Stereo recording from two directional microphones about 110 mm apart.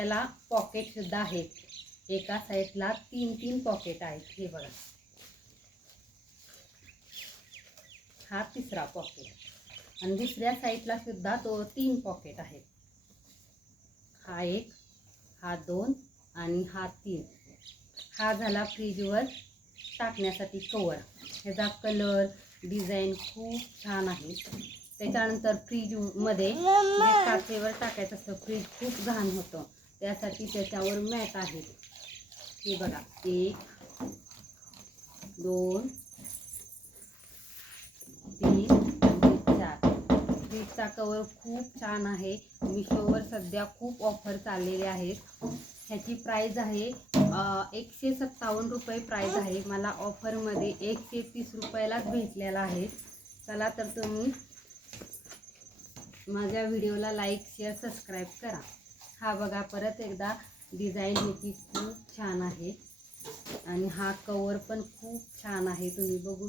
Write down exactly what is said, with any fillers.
त्याला पॉकेट सुद्धा आहेत. एका साईडला तीन तीन पॉकेट आहेत. हे बघा, हा तिसरा पॉकेट आणि दुसऱ्या साईडला सुद्धा तो तीन पॉकेट आहेत. हा एक, हा दोन आणि हा तीन. हा झाला फ्रीजवर टाकण्यासाठी कवर. ह्याचा कलर डिझाईन खूप छान आहे. त्याच्यानंतर फ्रीजमध्ये काचेवर टाकायचं असतं, फ्रीज खूप घाण होतं, त्यासाठी त्याच्यावर मॅट आहेत. हे बघा, एक दोन तीन चार. फ्रीजचा कवर खूप छान आहे. मिशोवर सध्या खूप ऑफर चाललेले आहेत. ह्याची प्राईज आहे एकशे सत्तावन्न रुपये प्राईज आहे. मला ऑफरमध्ये एकशे तीस रुपयालाच भेटलेला आहे. चला तर तुम्ही माझ्या व्हिडिओला लाईक शेअर सबस्क्राईब करा. हा बघा, परत एकदा डिझाईन ह्याची खूप छान आहे आणि हा कवर पण खूप छान आहे. तुम्ही बघू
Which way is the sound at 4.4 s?
10° left (ahead or behind).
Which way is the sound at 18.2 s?
15° left (ahead or behind).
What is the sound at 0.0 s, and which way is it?
Speech, 20° left (ahead or behind).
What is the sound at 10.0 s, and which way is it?
Speech, 10° left (ahead or behind).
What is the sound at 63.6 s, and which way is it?
Speech, 25° left (ahead or behind).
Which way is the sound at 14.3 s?
25° left (ahead or behind).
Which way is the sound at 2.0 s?
15° left (ahead or behind).